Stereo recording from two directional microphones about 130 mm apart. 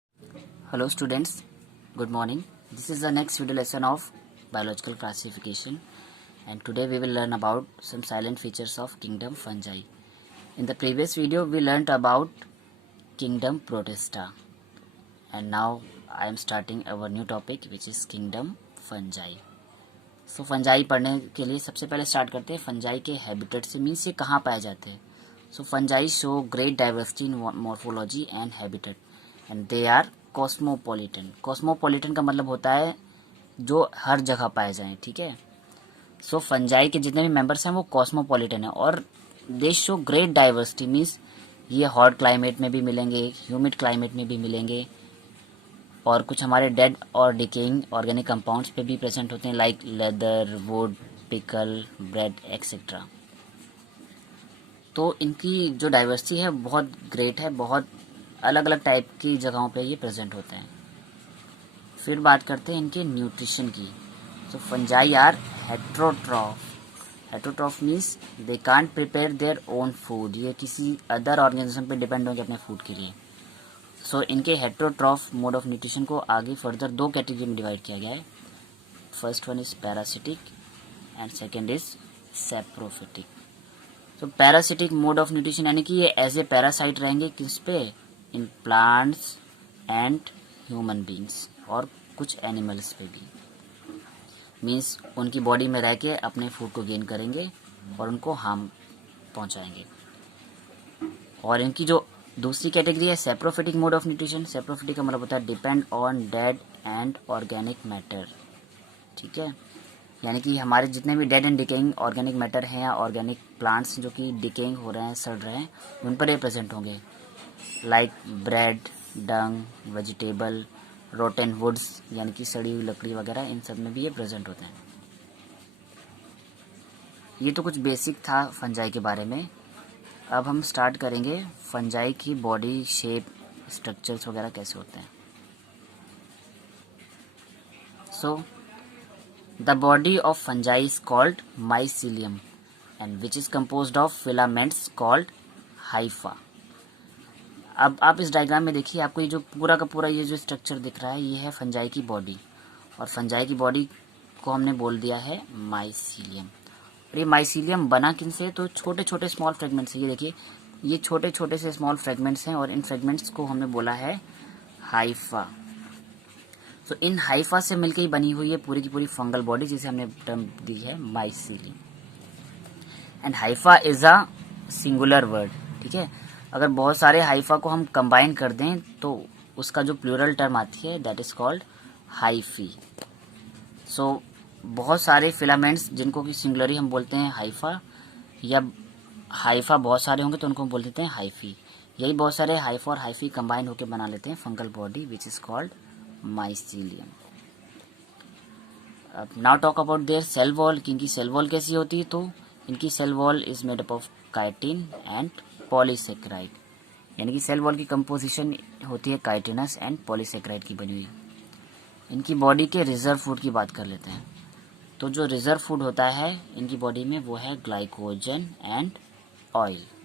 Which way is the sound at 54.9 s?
30° left (ahead or behind).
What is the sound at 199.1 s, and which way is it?
A man's voice, 30° left (ahead or behind).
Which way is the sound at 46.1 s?
35° left (ahead or behind).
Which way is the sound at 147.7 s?
30° left (ahead or behind).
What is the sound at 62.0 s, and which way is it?
Speech, 30° left (ahead or behind).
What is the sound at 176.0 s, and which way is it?
Speech, 20° left (ahead or behind).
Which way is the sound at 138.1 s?
25° left (ahead or behind).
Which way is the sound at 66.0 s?
20° left (ahead or behind).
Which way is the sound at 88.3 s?
35° left (ahead or behind).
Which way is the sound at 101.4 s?
35° left (ahead or behind).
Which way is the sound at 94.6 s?
35° left (ahead or behind).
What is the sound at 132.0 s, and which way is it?
Speech, 25° left (ahead or behind).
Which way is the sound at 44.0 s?
35° left (ahead or behind).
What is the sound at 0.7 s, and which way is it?
Speech, 20° left (ahead or behind).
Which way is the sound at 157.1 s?
20° left (ahead or behind).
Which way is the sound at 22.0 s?
40° left (ahead or behind).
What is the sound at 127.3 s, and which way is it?
Speech, 25° left (ahead or behind).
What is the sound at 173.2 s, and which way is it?
Speech, 20° left (ahead or behind).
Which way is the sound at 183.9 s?
35° left (ahead or behind).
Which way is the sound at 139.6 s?
35° left (ahead or behind).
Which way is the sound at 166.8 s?
25° left (ahead or behind).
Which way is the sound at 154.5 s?
30° left (ahead or behind).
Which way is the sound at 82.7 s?
35° left (ahead or behind).